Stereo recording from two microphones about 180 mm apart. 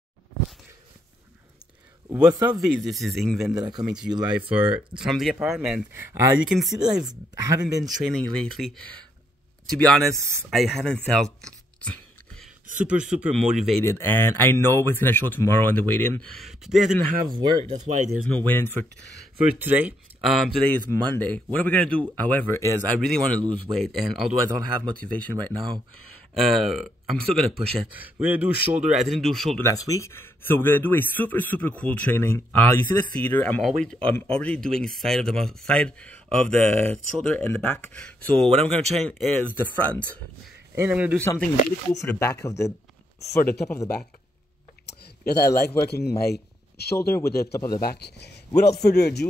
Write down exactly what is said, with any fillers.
What's up, V? This is Ingvind that I'm coming to you live for from the apartment. Uh, you can see that I've, I haven't been training lately. To be honest, I haven't felt super, super motivated, and I know it's gonna show tomorrow in the weigh-in. Today I didn't have work, that's why there's no weigh-in for for today. Um, today is Monday. What we're gonna do, however, is I really want to lose weight, and although I don't have motivation right now, uh, I'm still gonna push it. We're gonna do shoulder. I didn't do shoulder last week, so we're gonna do a super, super cool training. Uh, you see the theater? I'm always, I'm already doing side of the side of the shoulder and the back. So what I'm gonna train is the front. And I'm going to do something really cool for the back of the, for the top of the back. Because I like working my shoulder with the top of the back. Without further ado,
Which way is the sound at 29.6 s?
20° left (ahead or behind).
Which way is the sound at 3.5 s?
20° right (ahead or behind).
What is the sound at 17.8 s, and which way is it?
Speech, 40° right (ahead or behind).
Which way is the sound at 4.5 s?
10° right (ahead or behind).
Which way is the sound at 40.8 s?
10° right (ahead or behind).